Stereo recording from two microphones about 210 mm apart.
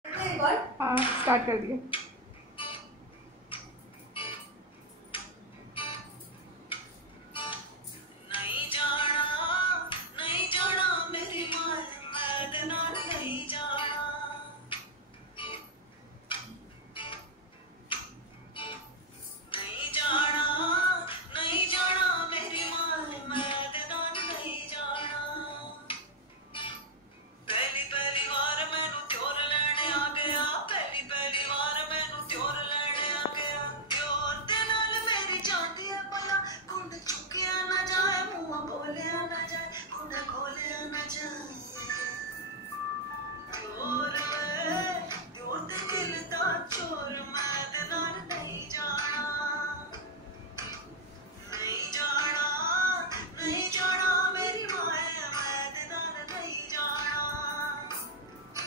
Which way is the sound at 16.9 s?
25° left (ahead or behind).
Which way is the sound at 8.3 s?
25° left (ahead or behind).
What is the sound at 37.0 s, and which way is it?
Music, 15° left (ahead or behind).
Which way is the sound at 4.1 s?
25° left (ahead or behind).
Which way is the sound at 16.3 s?
25° left (ahead or behind).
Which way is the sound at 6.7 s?
25° left (ahead or behind).